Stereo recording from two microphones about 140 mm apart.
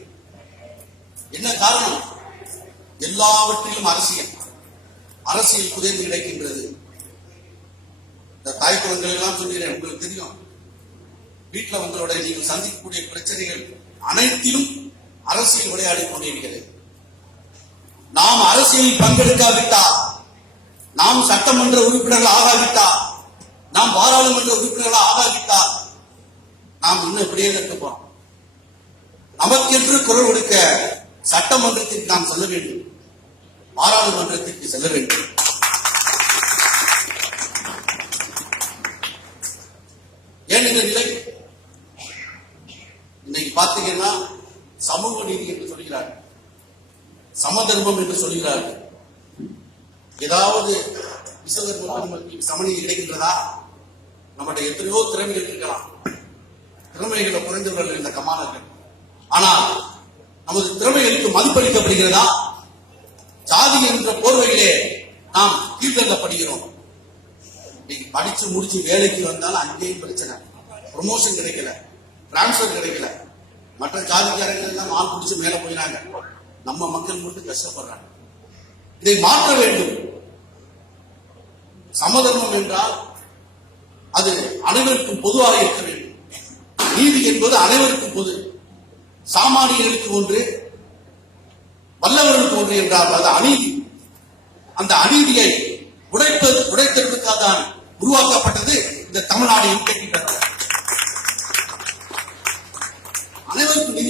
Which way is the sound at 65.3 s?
Centre (ahead or behind).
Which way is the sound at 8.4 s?
Centre (ahead or behind).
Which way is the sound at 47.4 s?
Centre (ahead or behind).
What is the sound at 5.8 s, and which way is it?
Speech, 25° right (ahead or behind).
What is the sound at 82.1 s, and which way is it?
A man's voice, 30° right (ahead or behind).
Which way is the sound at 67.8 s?
Centre (ahead or behind).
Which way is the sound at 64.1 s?
30° right (ahead or behind).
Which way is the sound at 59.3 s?
Centre (ahead or behind).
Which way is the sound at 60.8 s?
Centre (ahead or behind).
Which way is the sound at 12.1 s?
Centre (ahead or behind).